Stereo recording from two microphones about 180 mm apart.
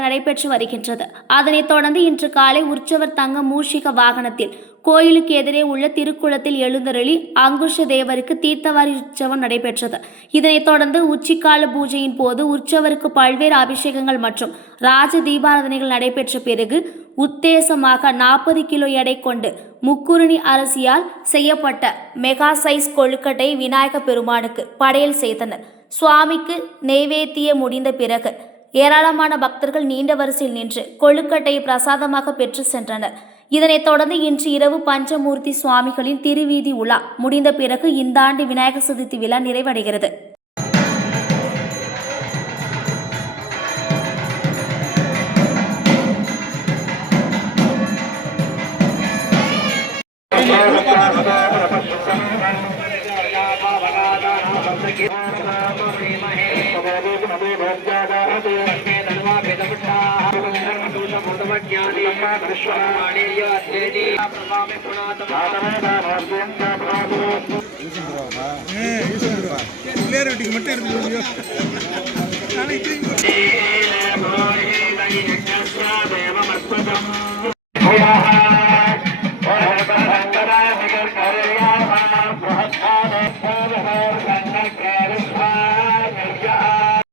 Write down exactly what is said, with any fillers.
நடைபெற்று வருகின்றது. அதனைத் தொடர்ந்து இன்று காலை உற்சவர் தங்க மூஷிக வாகனத்தில் கோயிலுக்கு எதிரே உள்ள திருக்குளத்தில் எழுந்தருளி அங்குஷ தேவருக்கு தீர்த்தவாரி உற்சவம் நடைபெற்றது. இதனைத் தொடர்ந்து உச்சிக்கால பூஜையின் போது உற்சவருக்கு பல்வேறு அபிஷேகங்கள் மற்றும் ராஜ தீபாராதனைகள் நடைபெற்ற பிறகு உத்தேசமாக நாற்பது கிலோ எடை கொண்டு முக்குருணி அரிசியால் செய்யப்பட்ட மெகா சைஸ் கொழுக்கட்டை விநாயக பெருமானுக்கு படையல் செய்தனர். சுவாமிக்கு நெய்வேத்திய முடிந்த பிறகு ஏராளமான பக்தர்கள் நீண்ட வரிசையில் நின்று கொழுக்கட்டையை பிரசாதமாக பெற்று சென்றனர். இதனைத் தொடர்ந்து இன்று இரவு பஞ்சமூர்த்தி சுவாமிகளின் திருவீதி உலா முடிந்த பிறகு இந்த ஆண்டு விநாயகர் சதுர்த்தி விழா நிறைவடைகிறது.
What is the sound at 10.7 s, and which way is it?
A woman's voice, 45° left (ahead or behind).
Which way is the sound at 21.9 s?
Centre (ahead or behind).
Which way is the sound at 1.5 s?
45° left (ahead or behind).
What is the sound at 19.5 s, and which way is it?
A woman's voice, 45° left (ahead or behind).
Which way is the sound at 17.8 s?
5° left (ahead or behind).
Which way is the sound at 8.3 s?
45° left (ahead or behind).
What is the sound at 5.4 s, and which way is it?
A woman's voice, 40° left (ahead or behind).